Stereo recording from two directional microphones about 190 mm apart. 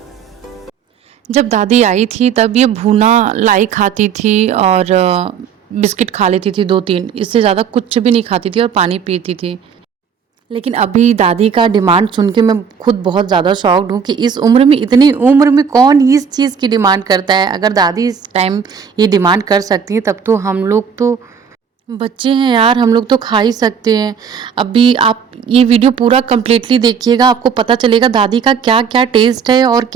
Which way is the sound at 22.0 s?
25° right (ahead or behind).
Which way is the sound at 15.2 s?
10° right (ahead or behind).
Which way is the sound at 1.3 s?
35° right (ahead or behind).